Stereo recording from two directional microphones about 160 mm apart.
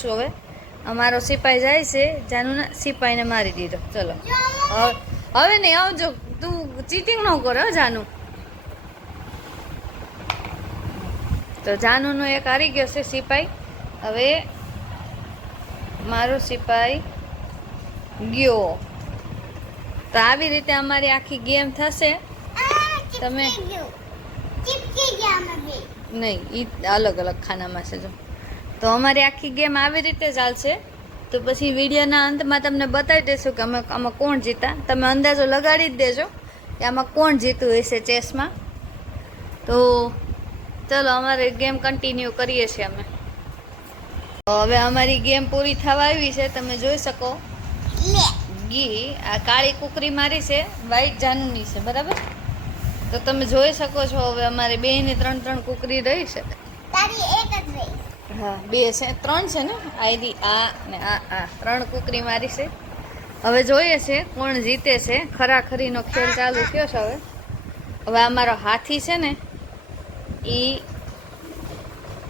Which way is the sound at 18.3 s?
5° left (ahead or behind).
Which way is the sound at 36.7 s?
15° left (ahead or behind).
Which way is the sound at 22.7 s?
Centre (ahead or behind).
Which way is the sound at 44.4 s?
10° left (ahead or behind).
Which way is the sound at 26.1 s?
30° left (ahead or behind).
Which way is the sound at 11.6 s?
15° left (ahead or behind).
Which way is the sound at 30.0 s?
35° left (ahead or behind).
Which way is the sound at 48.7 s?
10° left (ahead or behind).